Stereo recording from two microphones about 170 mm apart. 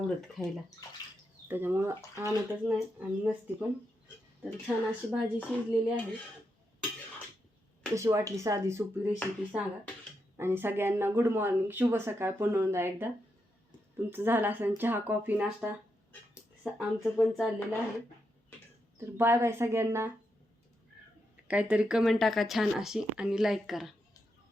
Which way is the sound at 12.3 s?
15° right (ahead or behind).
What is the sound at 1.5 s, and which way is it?
Speech, 10° right (ahead or behind).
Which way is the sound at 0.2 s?
Centre (ahead or behind).